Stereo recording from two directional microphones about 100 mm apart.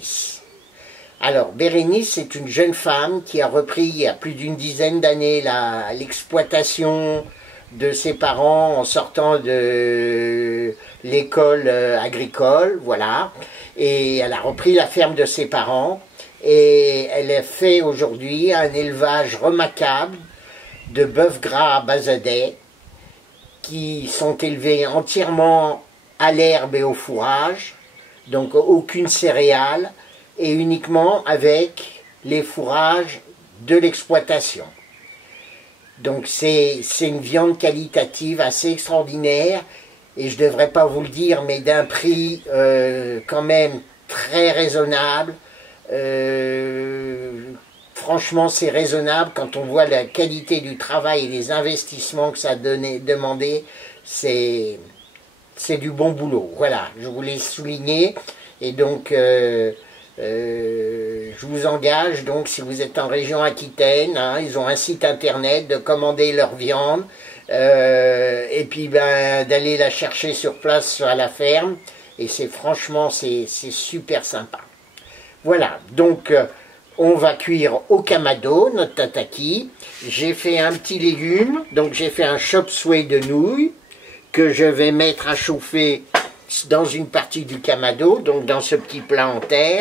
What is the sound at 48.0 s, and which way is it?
Speech, 20° left (ahead or behind).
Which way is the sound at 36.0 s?
15° left (ahead or behind).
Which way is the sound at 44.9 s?
15° left (ahead or behind).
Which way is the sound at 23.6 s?
15° left (ahead or behind).